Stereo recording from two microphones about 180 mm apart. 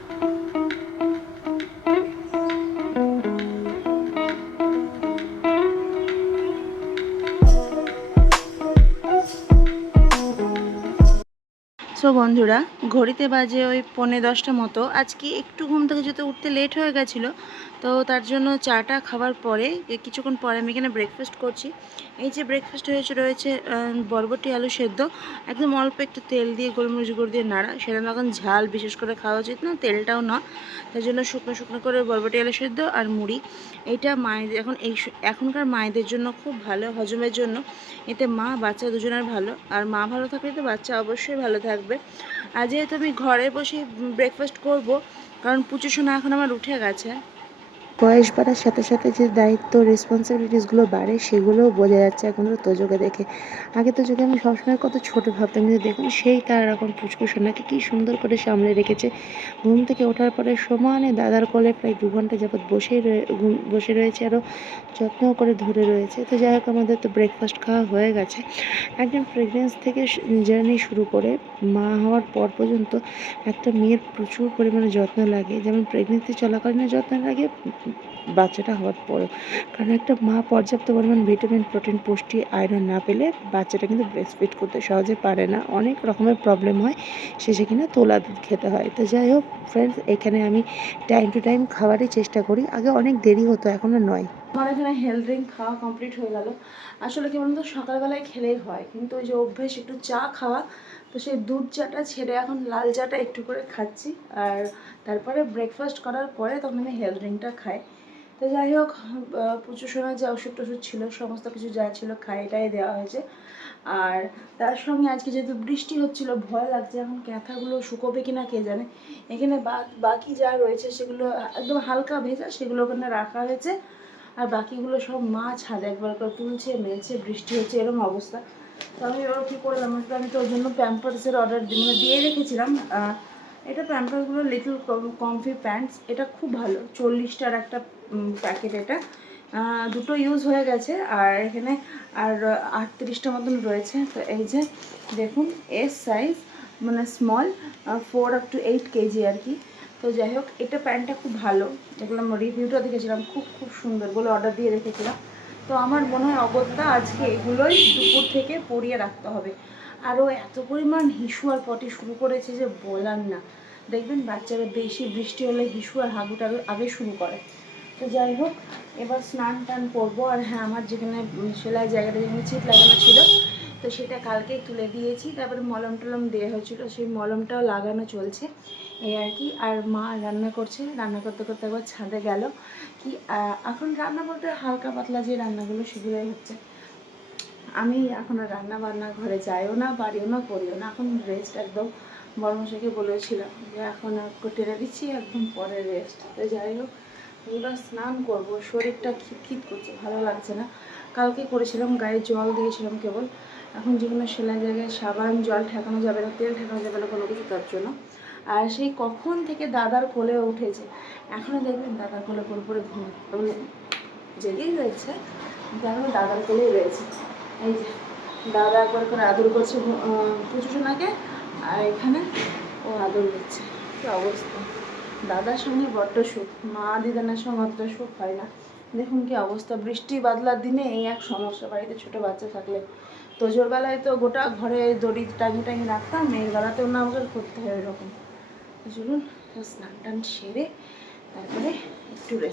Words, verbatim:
So বন্ধুরা, ঘড়িতে বাজে ওই পৌনে দশটা মতো। আজকে একটু ঘুম থেকে যেতে উঠতে লেট হয়ে গেছিলো, তো তার জন্য চাটা খাবার পরে কিছুক্ষণ পরে আমি এখানে ব্রেকফাস্ট করছি। এই যে ব্রেকফাস্ট হয়েছে রয়েছে বরবটি আলু সেদ্ধ, একদম অল্প একটু তেল দিয়ে গোলমরিচ গুঁড়ো দিয়ে নাড়া। সেরকম এখন ঝাল বিশেষ করে খাওয়া উচিত না, তেলটাও না, তার জন্য শুকনো শুকনো করে বরবটি আলু সেদ্ধ আর মুড়ি। এইটা মায়েদের এখন এই এখনকার মায়েদের জন্য খুব ভালো হজমের জন্য। এতে মা বাচ্চা দুজনের ভালো, আর মা ভালো থাকলে তো বাচ্চা অবশ্যই ভালো থাকবে। আর যেহেতু আমি ঘরে বসে ব্রেকফাস্ট করব, কারণ পুচু সোনা এখন আমার উঠে গেছে। বয়স বাড়ার সাথে সাথে যে দায়িত্ব রেসপন্সিবিলিটিসগুলো বাড়ে সেগুলোও বোঝা যাচ্ছে এখন তো তোজোকে দেখে। আগে তোজোকে আমি সবসময় কত ছোটো ভাবতাম, কিন্তু দেখুন সেই তার এখন পুচকু সোনাকে কী সুন্দর করে সামলে রেখেছে। ঘুম থেকে ওঠার পরে সমানে দাদার কোলে প্রায় দু ঘন্টা যাবৎ বসেই রয়ে বসে রয়েছে, আরও যত্ন করে ধরে রয়েছে। তো যাই হোক, আমাদের তো ব্রেকফাস্ট খাওয়া হয়ে গেছে। একজন প্রেগনেন্সি থেকে জার্নি শুরু করে মা হওয়ার পর পর্যন্ত একটা মেয়ের প্রচুর পরিমাণে যত্ন লাগে, যেমন প্রেগনেন্সি চলাকালীন যত্ন লাগে, বাচ্চাটা হওয়ার পরে। কারণ একটা মা পর্যাপ্ত পরিমাণ ভিটামিন, প্রোটিন, পুষ্টি, আয়রন না পেলে বাচ্চাটা কিন্তু ব্রেস্ট ফিড করতে সহজে পারে না, অনেক রকমের প্রবলেম হয়, শেষে কিনা তোলা দুধ খেতে হয়। তো যাই হোক ফ্রেন্ডস, এখানে আমি টাইম টু টাইম খাওয়ারই চেষ্টা করি। আগে অনেক দেরি হতো, এখন আর নয়। আমার এখানে হেলথ ড্রিঙ্ক খাওয়া কমপ্লিট হয়ে গেল। আসলে কি বলুন তো, সকালবেলায় খেলেই হয়, কিন্তু ওই যে অভ্যেস একটু চা খাওয়া, তো সেই দুধ চাটা ছেড়ে এখন লাল চাটা একটু করে খাচ্ছি। আর তারপরে ব্রেকফাস্ট করার পরে তখন আমি হেলথ ড্রিঙ্কটা খাই। তো যাই হোক, প্রচুর সময় যে ওষুধ টষুধ ছিল সমস্ত কিছু যা ছিল খাইটাই দেওয়া হয়েছে। আর তার সঙ্গে আজকে যেহেতু বৃষ্টি হচ্ছিল, ভয় লাগছে এখন ক্যাঁথাগুলো শুকোবে কিনা কে জানে। এখানে বাকি যা রয়েছে সেগুলো একদম হালকা ভেজা, সেগুলো ওখানে রাখা হয়েছে। আর বাকিগুলো সব মা ছাদে একবার করে তুলছে, মেলছে, বৃষ্টি হচ্ছে, এরকম অবস্থা। তো আমি এবার কী করলাম, আমি তো ওর জন্য প্যাম্পার্সের অর্ডার মানে দিয়ে রেখেছিলাম। এটা প্যাম্পার্সগুলো লিটল কমফি প্যান্টস, এটা খুব ভালো, চল্লিশটার একটা প্যাকেট। এটা দুটো ইউজ হয়ে গেছে, আর এখানে আর আটত্রিশটা মতন রয়েছে। তো এই যে দেখুন, এস সাইজ মানে small, four up to eight KG আর কি। তো যাই হোক, এটা প্যান্টটা খুব ভালো, দেখলাম রিভিউটা দেখেছিলাম, খুব খুব সুন্দর বলে অর্ডার দিয়ে রেখেছিলাম। তো আমার মনে হয় অগত্যা আজকে এগুলোই দুপুর থেকে পরিয়ে রাখতে হবে। আরও এত পরিমাণ হিসু আর পটি শুরু করেছে যে বলার না। দেখবেন বাচ্চারা বেশি বৃষ্টি হলে হিসু আর হাগুটা আগে শুরু করে। তো যাই হোক, এবার স্নান টান করবো। আর হ্যাঁ, আমার যেখানে সেলাই জায়গাটা যেখানে ছিট লাগানো ছিল, তো সেটা কালকেই তুলে দিয়েছি। তারপরে মলম টলম দেওয়া হয়েছিলো, সেই মলমটাও লাগানো চলছে এই আর কি। আর মা রান্না করছে, রান্না করতে করতে একবার ছাদে গেল। কি এখন রান্না বলতে হালকা পাতলা যে রান্নাগুলো সেগুলোই হচ্ছে। আমি এখন আর রান্না বান্না ঘরে যাইও না, বাড়িও না, করিও না, এখন রেস্ট একদম। বড়মশাইকে বলেছিলাম যে এখন টেনে দিচ্ছি, একদম পরে রেস্ট। তো যাই হোক, এবার স্নান করবো, শরীরটা খিটখিট করছে, ভালো লাগছে না। কালকে করেছিলাম, গায়ে জল দিয়েছিলাম কেবল। এখন যেগুলো সেলাই জায়গায় সাবান জল ঠেকানো যাবে না, তেল ঠেকানো যাবে না কোনো কিছু, তার জন্য। আর সেই কখন থেকে দাদার কোলে উঠেছে, এখনও দেখবেন দাদার কোলে পরে পরে ঘুম মানে জেগেই রয়েছে, কিন্তু এখনও দাদার কোলেই রয়েছে। এই যে দাদা একবার করে আদর করছে পুচু সোনাকে, আর এখানে ও আদর দিচ্ছে। কী অবস্থা, দাদার সঙ্গে বড্ড সুখ, মা দিদানের সঙ্গে অতটা সুখ হয় না। দেখুন কি অবস্থা, বৃষ্টি বাদলার দিনে এই এক সমস্যা বাড়িতে ছোটো বাচ্চা থাকলে। তোজোর বেলায় তো গোটা ঘরে দড়ি টাঙিয়ে টাঙিয়ে রাখতাম, মেয়ের বেলাতেও না আমাকে করতে হয় এরকম। চলুন স্নান টান সেরে তারপরে একটু রেস্ট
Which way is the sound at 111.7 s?
5° left (ahead or behind).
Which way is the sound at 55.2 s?
30° right (ahead or behind).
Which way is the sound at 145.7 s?
5° right (ahead or behind).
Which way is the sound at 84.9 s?
25° right (ahead or behind).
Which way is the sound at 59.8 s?
5° left (ahead or behind).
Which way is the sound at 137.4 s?
10° left (ahead or behind).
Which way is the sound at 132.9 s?
15° left (ahead or behind).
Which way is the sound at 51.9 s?
5° left (ahead or behind).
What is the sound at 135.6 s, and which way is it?
Speech, 5° left (ahead or behind).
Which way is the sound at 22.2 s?
5° right (ahead or behind).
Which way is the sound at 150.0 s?
5° left (ahead or behind).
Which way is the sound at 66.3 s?
20° right (ahead or behind).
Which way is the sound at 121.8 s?
5° left (ahead or behind).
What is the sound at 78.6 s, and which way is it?
Speech, 15° right (ahead or behind).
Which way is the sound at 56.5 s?
15° right (ahead or behind).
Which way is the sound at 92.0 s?
5° left (ahead or behind).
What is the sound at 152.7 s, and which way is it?
Speech, 5° left (ahead or behind).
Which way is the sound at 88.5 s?
15° right (ahead or behind).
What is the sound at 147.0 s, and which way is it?
A woman's voice, 15° right (ahead or behind).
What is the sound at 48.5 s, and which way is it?
Speech, 5° left (ahead or behind).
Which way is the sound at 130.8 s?
10° left (ahead or behind).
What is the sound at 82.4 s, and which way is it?
Speech, 15° right (ahead or behind).